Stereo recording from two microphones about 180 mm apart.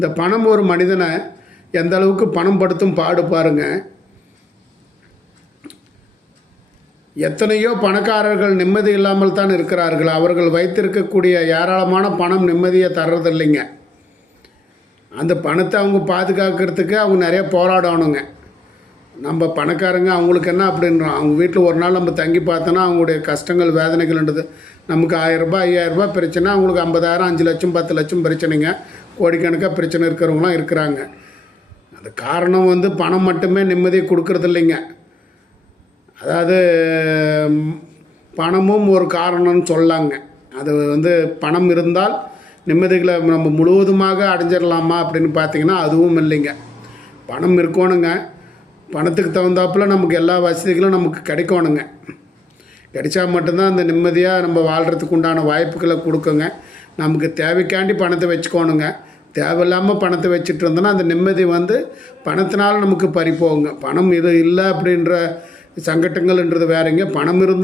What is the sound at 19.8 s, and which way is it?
A man's voice, 5° right (ahead or behind).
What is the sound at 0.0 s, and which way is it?
A man's voice, 5° right (ahead or behind).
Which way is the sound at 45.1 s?
5° right (ahead or behind).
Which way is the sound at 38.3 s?
5° right (ahead or behind).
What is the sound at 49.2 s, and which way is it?
A man's voice, 5° right (ahead or behind).